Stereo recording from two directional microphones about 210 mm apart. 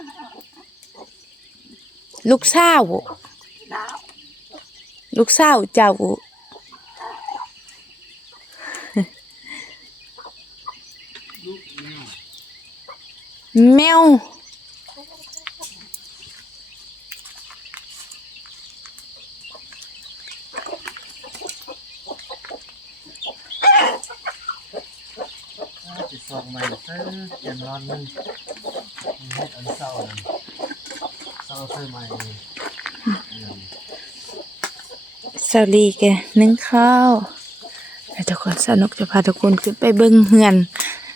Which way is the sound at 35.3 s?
5° right (ahead or behind).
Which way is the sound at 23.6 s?
50° left (ahead or behind).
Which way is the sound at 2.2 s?
5° left (ahead or behind).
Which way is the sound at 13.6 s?
20° left (ahead or behind).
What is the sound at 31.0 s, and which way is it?
Chicken, 50° left (ahead or behind).